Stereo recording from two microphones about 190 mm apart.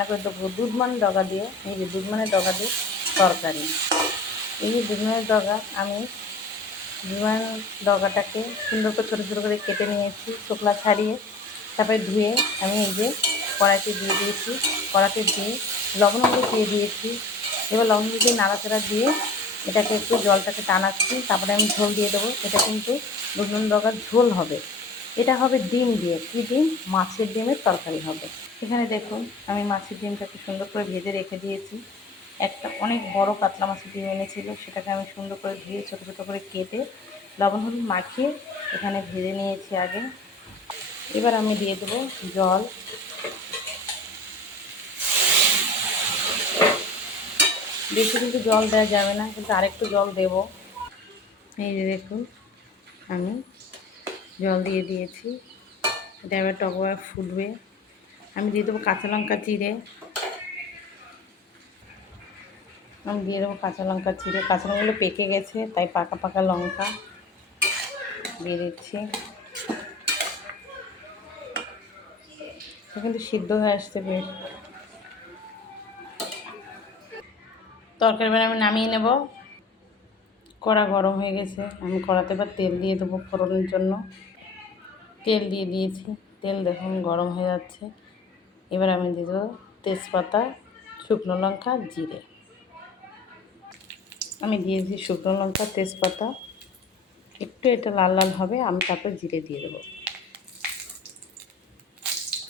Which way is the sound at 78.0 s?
25° left (ahead or behind).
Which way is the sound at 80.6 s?
25° left (ahead or behind).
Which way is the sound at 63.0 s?
15° left (ahead or behind).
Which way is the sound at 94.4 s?
30° left (ahead or behind).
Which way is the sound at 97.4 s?
30° left (ahead or behind).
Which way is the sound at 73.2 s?
20° left (ahead or behind).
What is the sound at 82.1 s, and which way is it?
Speech, 25° left (ahead or behind).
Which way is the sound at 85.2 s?
25° left (ahead or behind).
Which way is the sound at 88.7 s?
25° left (ahead or behind).